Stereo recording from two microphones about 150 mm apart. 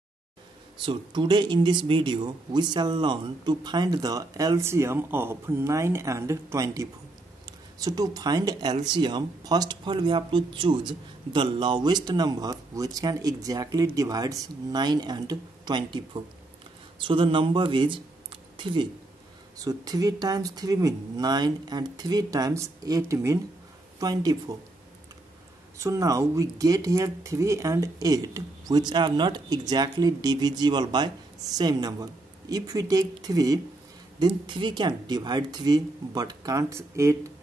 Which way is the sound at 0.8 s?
30° right (ahead or behind).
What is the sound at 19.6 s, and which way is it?
Speech, 25° right (ahead or behind).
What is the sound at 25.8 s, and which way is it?
Speech, 20° right (ahead or behind).